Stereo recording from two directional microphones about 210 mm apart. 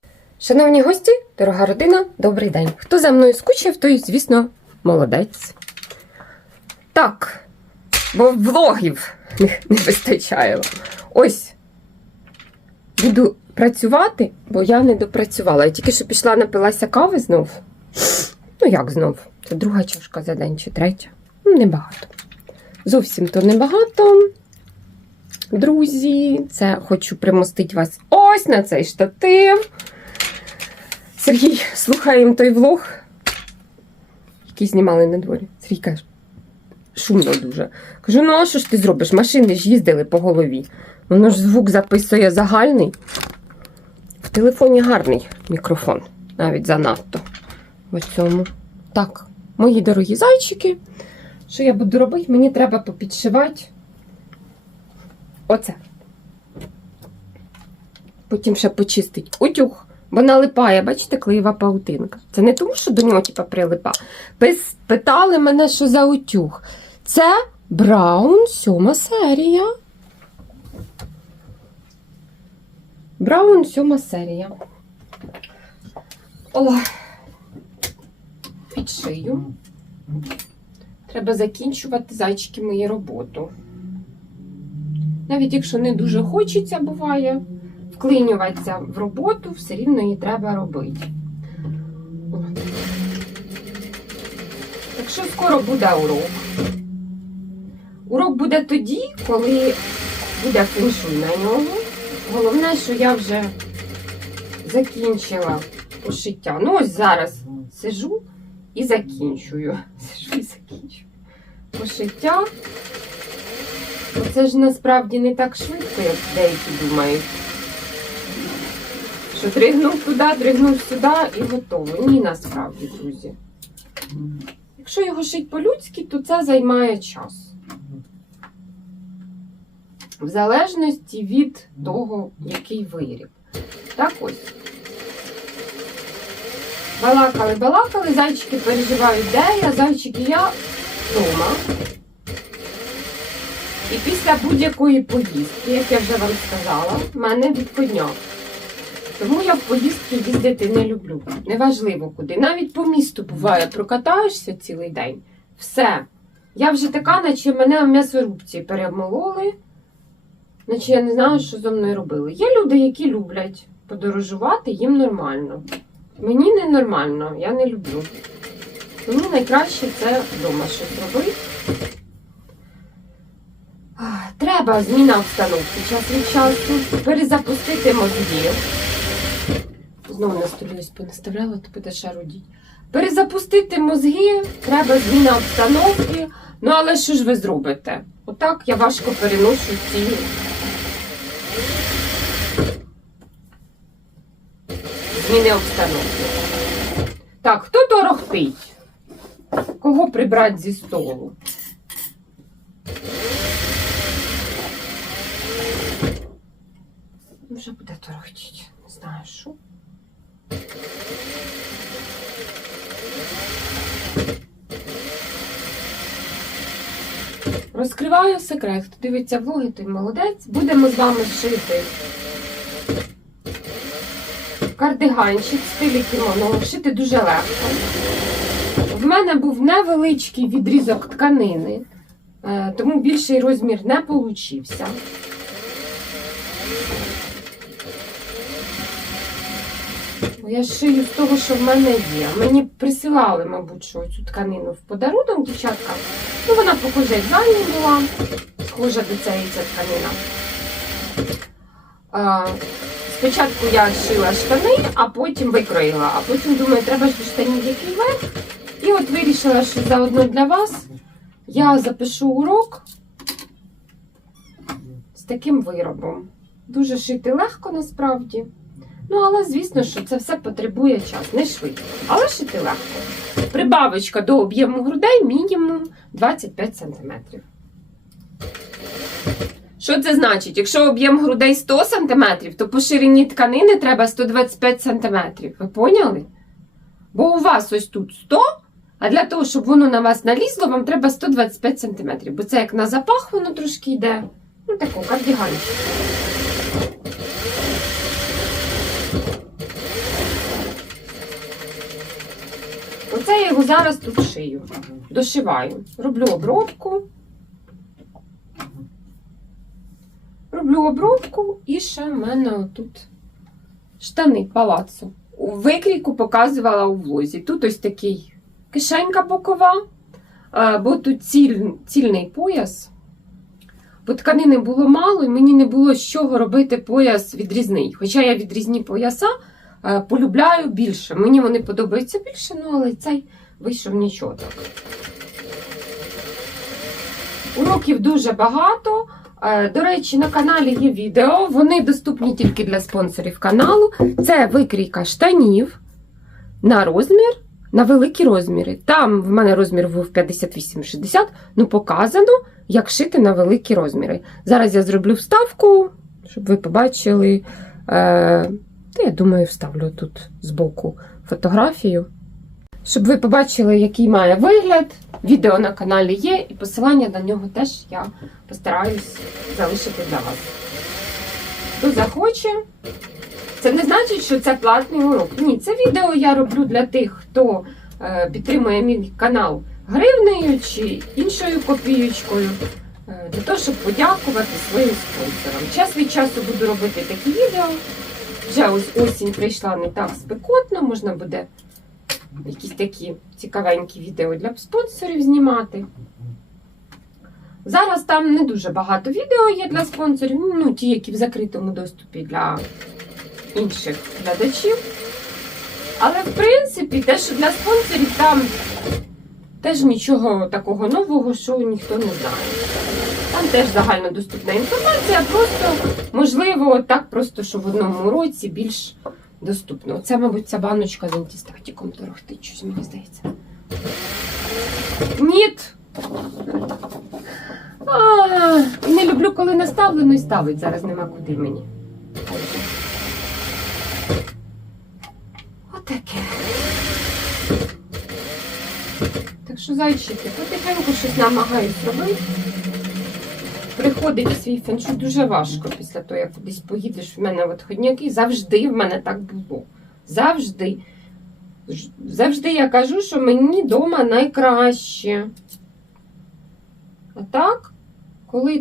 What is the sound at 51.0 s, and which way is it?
A woman's voice, 40° left (ahead or behind).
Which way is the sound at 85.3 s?
Centre (ahead or behind).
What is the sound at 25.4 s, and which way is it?
A woman's voice, 15° left (ahead or behind).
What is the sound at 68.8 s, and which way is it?
A woman's voice, 20° left (ahead or behind).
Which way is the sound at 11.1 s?
Centre (ahead or behind).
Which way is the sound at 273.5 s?
Centre (ahead or behind).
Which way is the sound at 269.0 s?
10° right (ahead or behind).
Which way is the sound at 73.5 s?
Centre (ahead or behind).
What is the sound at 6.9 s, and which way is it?
Speech, 5° left (ahead or behind).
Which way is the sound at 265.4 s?
5° right (ahead or behind).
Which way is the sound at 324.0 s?
Centre (ahead or behind).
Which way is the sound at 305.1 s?
5° right (ahead or behind).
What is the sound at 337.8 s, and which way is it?
A woman's voice, 10° right (ahead or behind).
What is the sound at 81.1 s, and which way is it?
A woman's voice, 5° right (ahead or behind).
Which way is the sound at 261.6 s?
5° right (ahead or behind).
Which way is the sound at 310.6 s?
5° right (ahead or behind).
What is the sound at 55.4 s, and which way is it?
Speech, 10° left (ahead or behind).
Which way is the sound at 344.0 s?
5° left (ahead or behind).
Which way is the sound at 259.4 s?
5° right (ahead or behind).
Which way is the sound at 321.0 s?
Centre (ahead or behind).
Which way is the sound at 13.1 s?
5° left (ahead or behind).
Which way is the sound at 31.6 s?
Centre (ahead or behind).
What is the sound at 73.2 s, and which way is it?
A woman's voice, 10° left (ahead or behind).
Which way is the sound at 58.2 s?
10° right (ahead or behind).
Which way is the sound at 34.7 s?
Centre (ahead or behind).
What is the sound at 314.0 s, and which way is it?
Speech, 5° left (ahead or behind).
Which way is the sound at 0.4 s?
10° left (ahead or behind).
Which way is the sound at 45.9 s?
5° left (ahead or behind).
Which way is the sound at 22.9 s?
15° left (ahead or behind).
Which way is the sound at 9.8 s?
10° left (ahead or behind).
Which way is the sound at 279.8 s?
Centre (ahead or behind).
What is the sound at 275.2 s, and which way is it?
Speech, centre (ahead or behind).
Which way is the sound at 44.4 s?
10° left (ahead or behind).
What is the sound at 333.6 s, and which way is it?
A woman's voice, 5° right (ahead or behind).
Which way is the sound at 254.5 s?
5° right (ahead or behind).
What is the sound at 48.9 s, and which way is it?
Speech, 15° left (ahead or behind).